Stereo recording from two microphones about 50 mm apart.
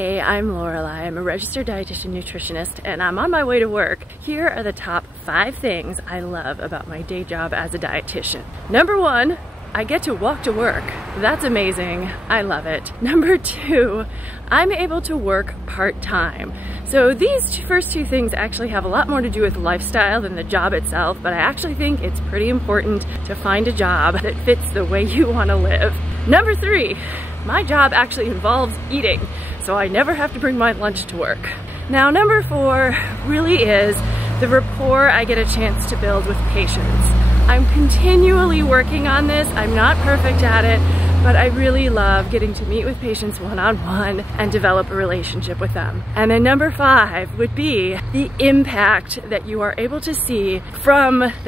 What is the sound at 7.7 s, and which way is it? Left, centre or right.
Speech, right.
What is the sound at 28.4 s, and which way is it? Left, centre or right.
A woman's voice, right.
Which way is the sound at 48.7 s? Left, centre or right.
Centre.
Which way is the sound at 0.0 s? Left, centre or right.
Right.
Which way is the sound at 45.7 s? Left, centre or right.
Right.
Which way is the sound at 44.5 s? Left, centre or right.
Centre.